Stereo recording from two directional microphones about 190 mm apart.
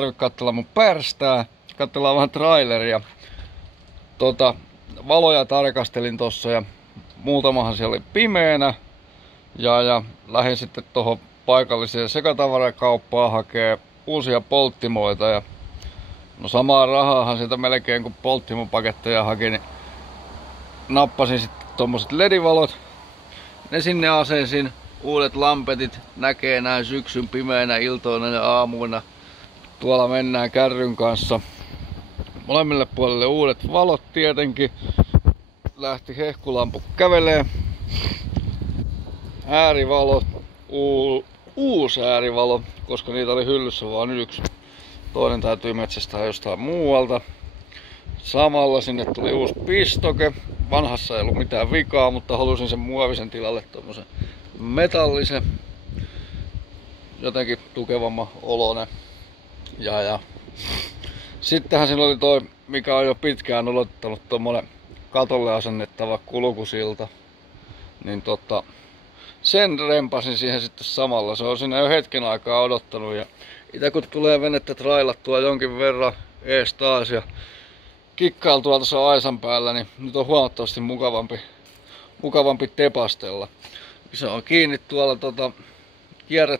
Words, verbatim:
Katsella mun pärstää, katsellaan vähän traileria. Tota, valoja tarkastelin tossa ja muutamahan siellä oli pimeänä. Ja, ja lähdin sitten tuohon paikalliseen sekatavarakauppaan hakee uusia polttimoita. Ja no samaa rahaahan sieltä melkein kun polttimopaketteja haki, niin nappasin sitten tommoset ledivalot. Ne sinne asensin. Uudet lampetit näkee näin syksyn pimeinä iltoina ja aamuina. Tuolla mennään kärryn kanssa. Molemmille puolelle uudet valot tietenkin. Lähti hehkulampu kävelee. Äärivalot. U uusi äärivalo, koska niitä oli hyllyssä vaan yksi. Toinen täytyy metsästää jostain muualta. Samalla sinne tuli uusi pistoke. Vanhassa ei ollut mitään vikaa, mutta halusin sen muovisen tilalle tommosen metallisen. Jotenkin tukevamman oloinen. Ja, ja. Sittenhän siinä oli toi, mikä on jo pitkään odottanut, tommonen katolle asennettava kulkusilta. Niin tota, sen rempasin siihen sitten samalla. Se on siinä jo hetken aikaa odottanut. Ja itä kun tulee venettä trailattua jonkin verran ees taas ja kikkailtua tuossa aisan päällä, niin nyt on huomattavasti mukavampi, mukavampi tepastella. Se on kiinni tuolla tota, kierret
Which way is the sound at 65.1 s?
10° left (ahead or behind).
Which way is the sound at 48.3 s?
5° left (ahead or behind).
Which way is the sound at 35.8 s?
Centre (ahead or behind).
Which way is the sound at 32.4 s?
5° right (ahead or behind).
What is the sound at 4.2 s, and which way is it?
A man's voice, 5° left (ahead or behind).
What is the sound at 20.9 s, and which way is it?
A man's voice, 10° left (ahead or behind).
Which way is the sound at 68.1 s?
5° left (ahead or behind).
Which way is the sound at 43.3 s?
5° right (ahead or behind).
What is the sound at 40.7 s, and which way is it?
Speech, 10° right (ahead or behind).